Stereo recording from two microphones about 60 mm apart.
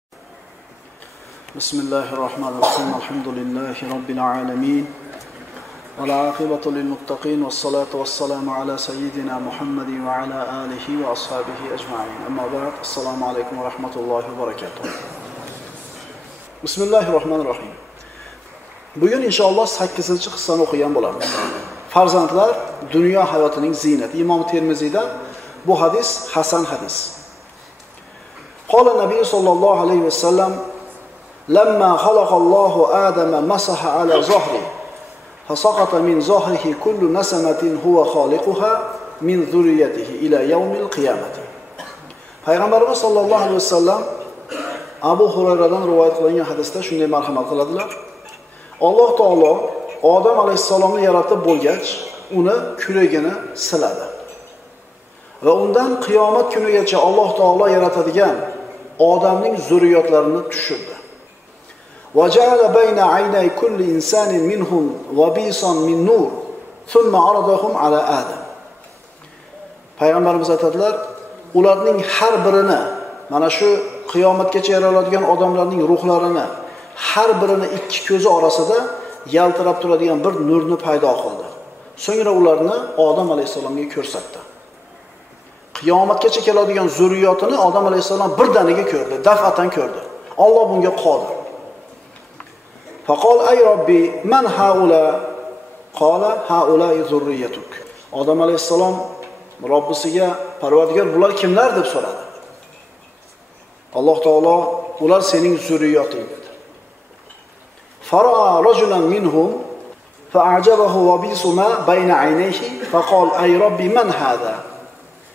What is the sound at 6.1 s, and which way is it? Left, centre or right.
Speech, centre.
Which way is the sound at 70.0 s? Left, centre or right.
Centre.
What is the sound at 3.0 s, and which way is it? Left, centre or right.
Speech, centre.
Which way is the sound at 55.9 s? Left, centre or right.
Centre.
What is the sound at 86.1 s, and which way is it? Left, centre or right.
A man's voice, centre.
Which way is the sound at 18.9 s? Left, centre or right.
Centre.